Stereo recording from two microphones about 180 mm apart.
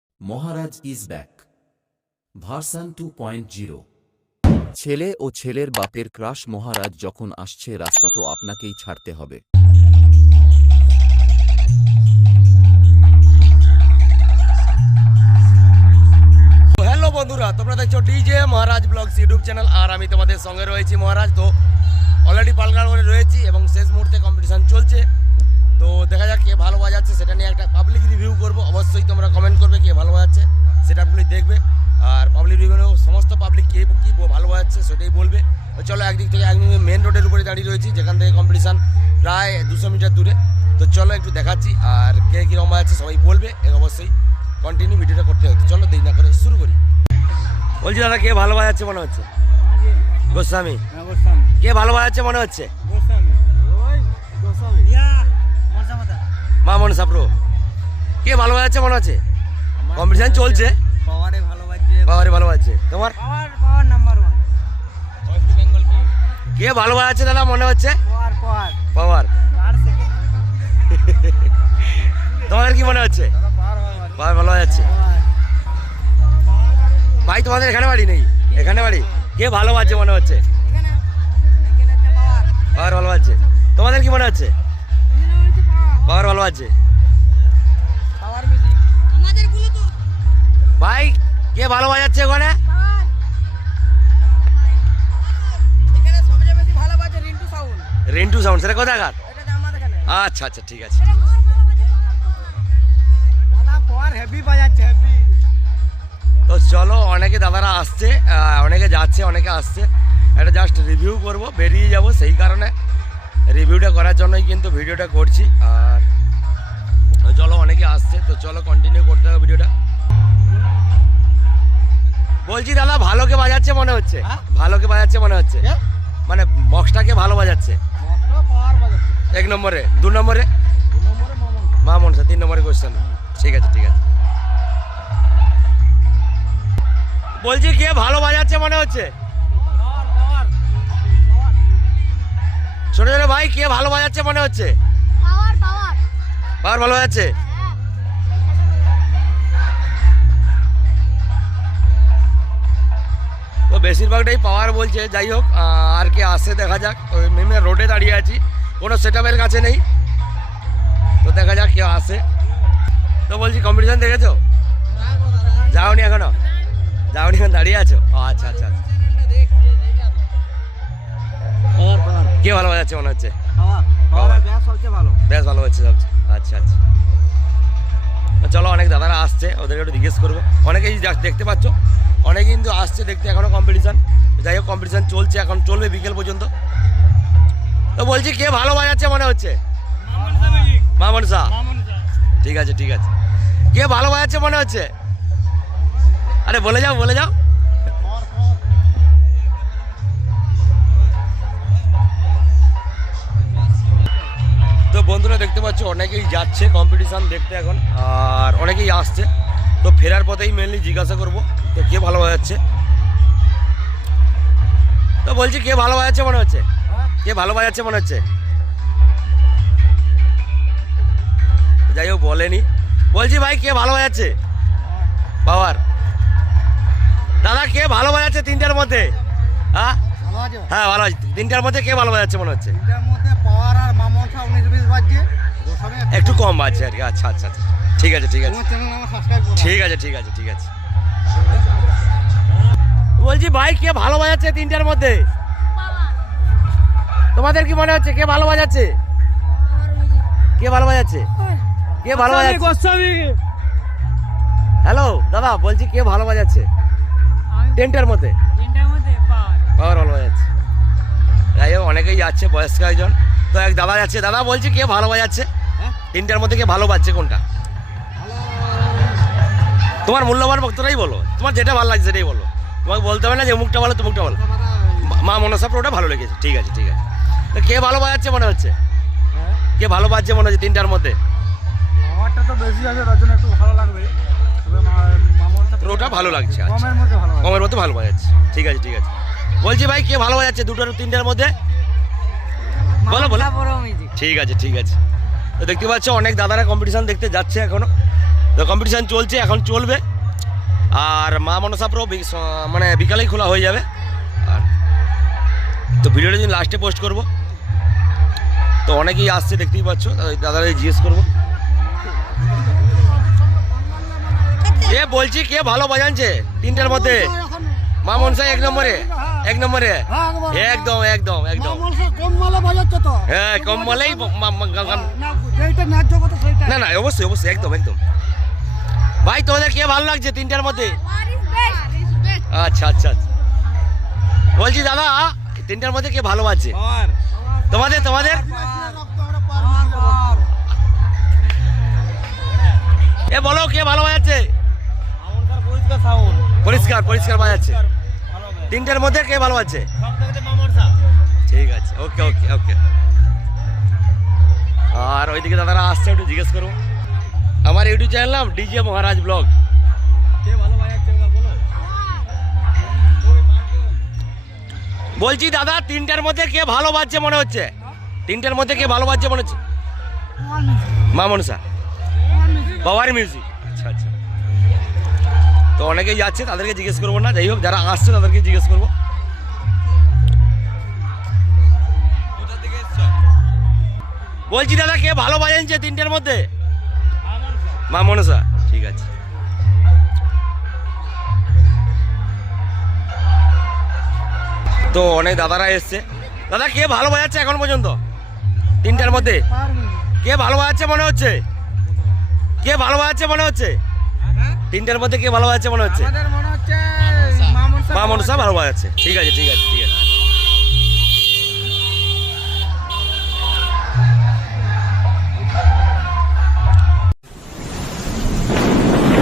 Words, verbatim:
Maharaj is back version two point zero. ছেলে ও ছেলের বাপের ক্রাশ মহারাজ যখন আসছে রাস্তা তো আপনাকেই ছাড়তে হবে। হ্যালো বন্ধুরা, তোমরা দেখছো ডিজে মহারাজ ব্লগস ইউটিউব চ্যানেল, আর আমি তোমাদের সঙ্গে রয়েছি মহারাজ। তো অলরেডি পালগাড় করে রয়েছি এবং শেষ মুহূর্তে কম্পিটিশান চলছে। তো দেখা যাক কে ভালো বাজাচ্ছে, সেটা নিয়ে একটা পাবলিক রিভিউ করব। অবশ্যই তোমরা কমেন্ট করবে কে ভালো বাজাচ্ছে, সেটাগুলি দেখবে। আর পাবলিক রিভিউ সমস্ত পাবলিক কে কী ভালো বাজাচ্ছে সেটাই বলবে। চলো একদিক থেকে একদিন মেন রোডের উপরে দাঁড়িয়ে রয়েছি, যেখান থেকে কম্পিটিশান প্রায় দুশো মিটার দূরে। তো চলো একটু দেখাচ্ছি, আর কে কীরকম বাজাচ্ছে সবাই বলবে। অবশ্যই কন্টিনিউ ভিডিওটা করতে হতো। চলো দেরি না করে শুরু করি। বলছি দাদা, কে ভালো বাজাচ্ছে মনে হচ্ছে? গোস্বামী। কে ভালো বাজাচ্ছে মনে হচ্ছে? মামন সাপ্রো। কে ভালো বাজাচ্ছে মনে হচ্ছে? কম্পিটিশন চলছে, পাওয়ারে ভালো বাজছে। পাওয়ারে ভালো বাজছে তোমার? পাওয়ার পাওয়ার নাম্বার ওয়ান। ওয়েস্ট বেঙ্গল কি কে ভালো বাজাচ্ছে দাদা মনে হচ্ছে? পাওয়ার পাওয়ার পাওয়ার তোমাদের কি মনে হচ্ছে? পাওয়ার ভালো বাজাচ্ছে। ভাই তোমাদের এখানে বাড়ি নেই? এখানে বাড়ি। কে ভালো বাজছে মনে হচ্ছে? পাওয়ার ভালো বাজছে। তোমাদের কি মনে হচ্ছে? পাওয়ার ভালো আছে। ভাই কে ভালো বাজাচ্ছে ওখানে? রিন্টু সাউন্ড। সেটা কোথাকার? আচ্ছা আচ্ছা ঠিক আছে। তো চলো, অনেকে দাদারা আসছে, অনেকে যাচ্ছে, অনেকে আসছে। এটা জাস্ট রিভিউ করব, বেরিয়ে যাব, সেই কারণে রিভিউটা করার জন্যই কিন্তু ভিডিওটা করছি। আর চলো অনেকে আসছে, তো চলো কন্টিনিউ করতে হবে ভিডিওটা। বলছি দাদা, ভালোকে বাজাচ্ছে মনে হচ্ছে? ভালোকে বাজাচ্ছে মনে হচ্ছে, মানে বক্সটাকে ভালো বাজাচ্ছে এক নম্বরে। দু নম্বরে মামন স্যার, তিন নম্বরে কোশ্চেন। ঠিক আছে ঠিক আছে। বলছি কে ভালো বাজাচ্ছে মনে হচ্ছে? ছোট ছোট ভাই, কে ভালো বাজাচ্ছে মনে হচ্ছে? পাওয়ার পাওয়ার পাওয়ার ভালো বাজাচ্ছে। তো বেশিরভাগটাই পাওয়ার বলছে। যাই হোক, আর কে আসে দেখা যাক। ওই মেমে রোডে দাঁড়িয়ে আছি, কোনো সেটআপের কাছে নেই। তো দেখা যাক কে আসে। তো বলছি কম্পিটিশন দেখেছো? যাওনি এখনো? যাওনি, এখন দাঁড়িয়ে আছো? আচ্ছা আচ্ছা। কে ভালো বাজাচ্ছে মনে হচ্ছে? বেশ ভালো হচ্ছে সবচেয়ে। আচ্ছা আচ্ছা। চলো অনেক দাদারা আসছে, ওদেরকে একটু জিজ্ঞেস করবো। অনেকেই দেখতে পাচ্ছ, অনেকে কিন্তু আসছে দেখতে এখনো কম্পিটিশান। যাই হোক, কম্পিটিশান চলছে, এখন চলবে বিকেল পর্যন্ত। তো বলছি কে ভালো বাজাচ্ছে মনে হচ্ছে? মামন শাহ। ঠিক আছে ঠিক আছে। কে ভালো বাজাচ্ছে মনে হচ্ছে? আরে বলে যাও বলে যাও। তো বন্ধুরা দেখতে পাচ্ছ, অনেকেই যাচ্ছে কম্পিটিশান দেখতে এখন, আর অনেকেই আসছে। তো ফেরার পথেই মেনলি জিজ্ঞাসা করব তো কে ভালো বাজাচ্ছে। তো বলছি কে ভালো বাজাচ্ছে মনে হচ্ছে? কে ভালো বাজাচ্ছে? মনে হচ্ছে যাই হোক বলেনি। বলছি ভাই কে ভালো বাজাচ্ছে পাওয়ার? দাদা কে ভালো বাজাচ্ছে তিনটার মধ্যে? হ্যাঁ হ্যাঁ ভালো আছে। তিনটার মধ্যে কে ভালো বাজাচ্ছে মনে হচ্ছে? পাওয়ার আর মামন শাহ উনিশ বিশ বাজছে, একটু কম বাজছে আর কি। আচ্ছা আচ্ছা আচ্ছা ঠিক আছে ঠিক আছে ঠিক আছে ঠিক আছে ঠিক আছে। বলছি ভাই কে ভালো বাজাচ্ছে তিনটার মধ্যে? তোমাদের কি মনে হচ্ছে কে ভালো বাজাচ্ছে? কে ভালো বাজাচ্ছে? কে ভালো বাজাচ্ছে? হ্যালো দাদা বলছি কে ভালো বাজাচ্ছে তিনটার মধ্যে? পাওয়ার ভালো বাজাচ্ছে। যাই হোক অনেকেই যাচ্ছে বয়স্ক একজন, তো এক দাদা যাচ্ছে। দাদা বলছি কে ভালো বাজাচ্ছে তিনটার মধ্যে? কে ভালো বাজছে কোনটা? তোমার মূল্যবান বক্তব্যটাই বলো, তোমার যেটা ভালো লাগছে সেটাই বলো। তোমাকে বলতে হবে না যে মুখটা ভালো তুমুকটা ভালো। মা মনসা ওটা ভালো লেগেছে, ঠিক আছে ঠিক আছে। তো কে ভালো বাজাচ্ছে মনে হচ্ছে? কে ভালো বাজছে মনে হচ্ছে তিনটার মধ্যে? আমারটা তো বেশি আছে তার জন্য একটু ভালো লাগবে, তবে মামনটা ওটা ভালো লাগছে। কমের মধ্যে ভালো, কমের মধ্যে ভালো বাজাচ্ছে, ঠিক আছে ঠিক আছে। বলছি ভাই কে ভালো বাজাচ্ছে দুটোর তিনটার মধ্যে? বলো বলো। ঠিক আছে ঠিক আছে। তো দেখতে পাচ্ছ অনেক দাদারা কম্পিটিশান দেখতে যাচ্ছে এখনো, তো কম্পিটিশান চলছে এখন চলবে। আর মা মনসা প্রো মানে বিকালেই খোলা হয়ে যাবে। আর তো ভিডিওটা যদি লাস্টে পোস্ট করবো, তো অনেকেই আসছে দেখতেই পাচ্ছ, দাদারা জিজ্ঞেস করবো এ বলছি কে ভালো বাজাচ্ছে তিনটার মধ্যে? মা মনসা এক নম্বরে, এক নম্বরে একদম একদম একদম। হ্যাঁ কম মালেই না না অবশ্যই অবশ্যই একদম একদম। ভাই তোমাদের কে ভালো লাগছে তিনটার মধ্যে? আচ্ছা আচ্ছা আচ্ছা। বলছি দাদা তিনটার মধ্যে কে ভালো বাজছে তোমাদের? তোমাদের এ বলো কে ভালো বাজাচ্ছে? পরিষ্কার পরিষ্কার বাজাচ্ছে তিনটার মধ্যে। কে ভালো বাজছে? ঠিক আছে ওকে ওকে ওকে। আর ওইদিকে দাদারা আসছে, একটু জিজ্ঞেস করবো। আমার ইউটিউব চ্যানেল নাম ডিজে মহারাজ ব্লগ। বলছি দাদা তিনটার মধ্যে কে ভালো বাজছে মনে হচ্ছে? তিনটার মধ্যে কে ভালো বাজছে মনে হচ্ছে? মা মনসা পাওয়ার মিউজিক। আচ্ছা আচ্ছা। তো অনেকেই যাচ্ছে, তাদেরকে জিজ্ঞেস করবো না। যাই হোক যারা আসছে তাদেরকে জিজ্ঞেস করবো। বলছি দাদা কে ভালো বাজাচ্ছে তিনটার মধ্যে? মা মনসা, ঠিক আছে। তো অনেক দাদারা এসছে। দাদা কে ভালো বাজাচ্ছে এখন পর্যন্ত তিনটার মধ্যে? কে ভালো বাজাচ্ছে মনে হচ্ছে? কে ভালো বাজাচ্ছে মনে হচ্ছে তিনটার মধ্যে? কে ভালো বাজাচ্ছে মনে হচ্ছে? মা মনসা ভালো বাজাচ্ছে, ঠিক আছে ঠিক আছে ঠিক আছে।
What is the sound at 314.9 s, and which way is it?
A man's voice, 10° left (ahead or behind).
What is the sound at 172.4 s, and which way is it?
Speech, 10° left (ahead or behind).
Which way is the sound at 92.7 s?
35° left (ahead or behind).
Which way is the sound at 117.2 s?
Centre (ahead or behind).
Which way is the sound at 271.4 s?
5° right (ahead or behind).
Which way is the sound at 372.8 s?
10° left (ahead or behind).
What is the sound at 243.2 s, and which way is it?
Speech, 5° right (ahead or behind).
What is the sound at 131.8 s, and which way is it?
A man's voice, 15° left (ahead or behind).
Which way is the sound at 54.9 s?
60° left (ahead or behind).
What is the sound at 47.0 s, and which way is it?
Music, centre (ahead or behind).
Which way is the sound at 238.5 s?
55° left (ahead or behind).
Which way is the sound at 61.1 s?
Centre (ahead or behind).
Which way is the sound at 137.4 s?
10° left (ahead or behind).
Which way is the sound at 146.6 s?
15° left (ahead or behind).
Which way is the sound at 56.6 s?
10° left (ahead or behind).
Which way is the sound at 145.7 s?
5° right (ahead or behind).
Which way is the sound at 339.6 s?
35° left (ahead or behind).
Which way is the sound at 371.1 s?
10° left (ahead or behind).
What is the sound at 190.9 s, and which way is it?
A man's voice, 10° left (ahead or behind).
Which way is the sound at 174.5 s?
5° right (ahead or behind).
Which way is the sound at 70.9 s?
10° left (ahead or behind).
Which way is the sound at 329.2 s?
10° left (ahead or behind).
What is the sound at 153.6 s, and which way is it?
Speech, 10° left (ahead or behind).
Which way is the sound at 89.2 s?
60° left (ahead or behind).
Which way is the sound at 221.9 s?
10° left (ahead or behind).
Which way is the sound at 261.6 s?
5° left (ahead or behind).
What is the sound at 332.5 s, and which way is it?
A man's voice, 10° left (ahead or behind).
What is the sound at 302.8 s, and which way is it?
Speech, 10° left (ahead or behind).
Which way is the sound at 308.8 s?
10° left (ahead or behind).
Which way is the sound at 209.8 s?
10° left (ahead or behind).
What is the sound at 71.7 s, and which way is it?
Music, 10° left (ahead or behind).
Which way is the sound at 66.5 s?
10° left (ahead or behind).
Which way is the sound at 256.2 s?
5° right (ahead or behind).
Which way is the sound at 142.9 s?
15° left (ahead or behind).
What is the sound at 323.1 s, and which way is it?
A man's voice, 10° left (ahead or behind).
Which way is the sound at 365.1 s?
15° left (ahead or behind).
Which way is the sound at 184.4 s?
15° left (ahead or behind).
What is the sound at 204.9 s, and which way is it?
A man's voice, 5° left (ahead or behind).